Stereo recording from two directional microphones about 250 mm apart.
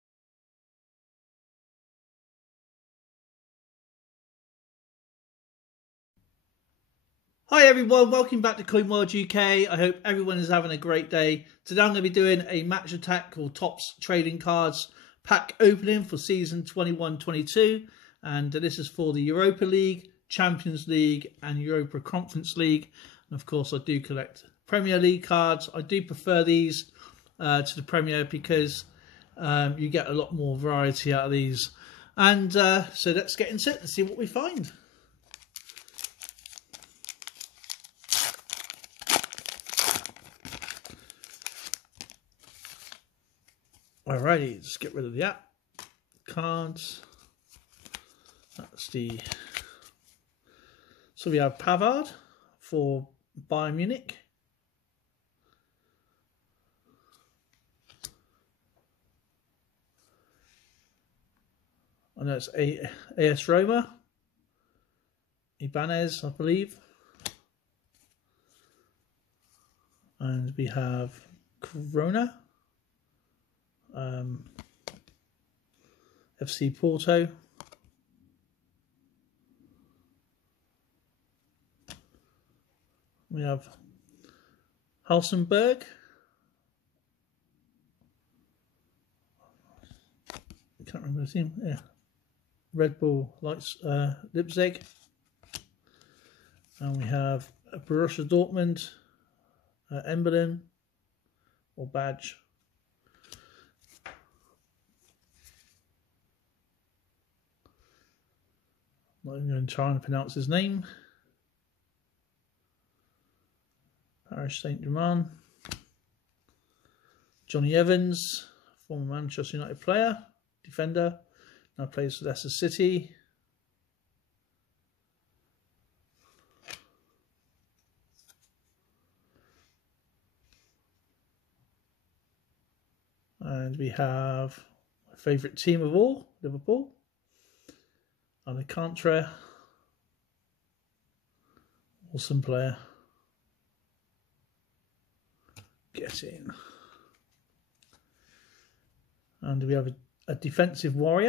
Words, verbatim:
Hi everyone, welcome back to Coin World U K. I hope everyone is having a great day. Today I'm going to be doing a Match Attack or Topps Trading Cards pack opening for season twenty-one twenty-two, and this is for the Europa League, Champions League and Europa Conference League. And of course I do collect Premier League cards. I do prefer these uh, to the Premier because um, you get a lot more variety out of these. And uh, so let's get into it and see what we find. Alrighty, let's get rid of the app. Cards. That's the... So we have Pavard for Bayern Munich. And that's A S Roma. Ibanez, I believe. And we have Corona. Um, F C Porto, we have Helsingborg, I can't remember the team, yeah, Red Bull Leipzig, uh, Leipzig, and we have Borussia Dortmund, uh, emblem or badge. Not even going to try and pronounce his name. Paris Saint-Germain. Johnny Evans, former Manchester United player, defender, now plays for Leicester City. And we have my favourite team of all, Liverpool. Alcantara, awesome player. Get in. And we have a, a defensive warrior.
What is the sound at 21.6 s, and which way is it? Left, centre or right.
Speech, centre.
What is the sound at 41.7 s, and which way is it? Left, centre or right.
Scissors, left.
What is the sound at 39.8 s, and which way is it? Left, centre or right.
Tearing, centre.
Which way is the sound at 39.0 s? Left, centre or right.
Centre.